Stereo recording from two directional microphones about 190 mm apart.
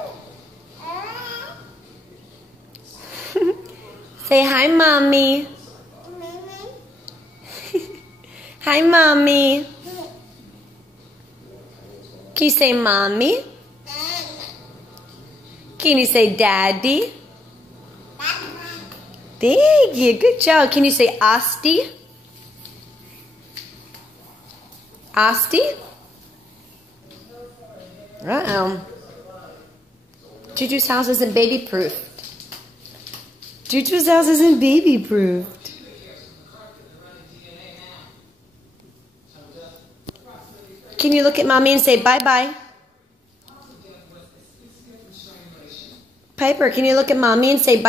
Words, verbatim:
Say hi, Mommy. Hi, Mommy. Can you say Mommy? Can you say Daddy? Thank you. Good job. Can you say Asti? Asti? Uh-oh. Juju's house isn't baby-proofed. Juju's house isn't baby-proofed. Can you look at Mommy and say bye-bye? Piper, can you look at Mommy and say bye?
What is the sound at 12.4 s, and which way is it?
A woman's voice, 10° right (ahead or behind).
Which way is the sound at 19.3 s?
10° right (ahead or behind).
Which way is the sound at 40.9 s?
10° right (ahead or behind).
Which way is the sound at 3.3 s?
10° right (ahead or behind).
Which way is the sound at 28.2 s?
10° right (ahead or behind).